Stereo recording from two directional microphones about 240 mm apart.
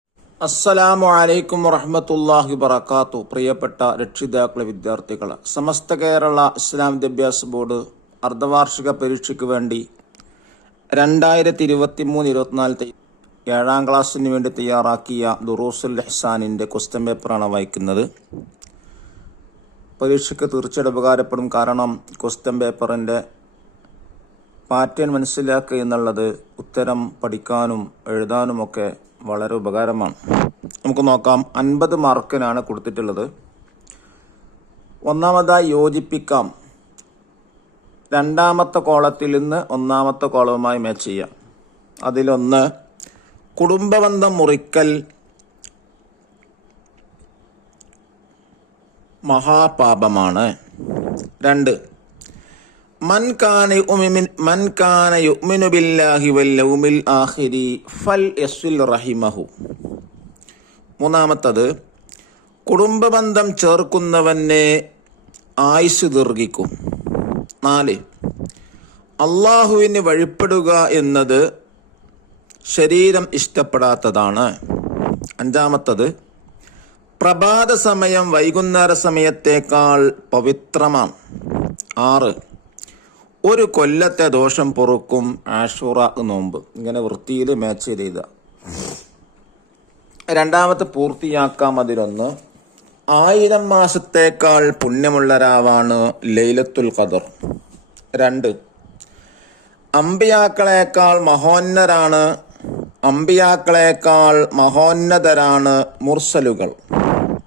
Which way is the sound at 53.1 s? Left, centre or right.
Right.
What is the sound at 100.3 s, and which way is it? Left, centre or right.
Speech, right.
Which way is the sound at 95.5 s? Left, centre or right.
Right.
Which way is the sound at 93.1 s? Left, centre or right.
Right.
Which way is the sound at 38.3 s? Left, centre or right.
Centre.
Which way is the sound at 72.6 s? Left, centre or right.
Right.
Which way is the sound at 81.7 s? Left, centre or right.
Right.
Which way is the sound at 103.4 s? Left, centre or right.
Right.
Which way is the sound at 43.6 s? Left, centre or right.
Right.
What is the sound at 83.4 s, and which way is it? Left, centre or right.
A man's voice, right.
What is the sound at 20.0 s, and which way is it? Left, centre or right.
Speech, centre.